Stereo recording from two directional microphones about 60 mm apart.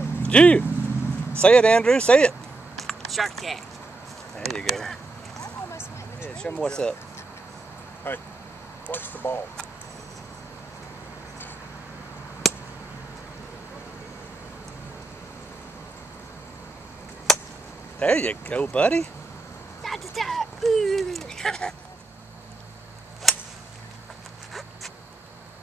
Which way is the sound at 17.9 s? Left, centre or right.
Left.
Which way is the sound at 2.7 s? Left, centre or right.
Centre.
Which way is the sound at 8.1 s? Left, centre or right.
Left.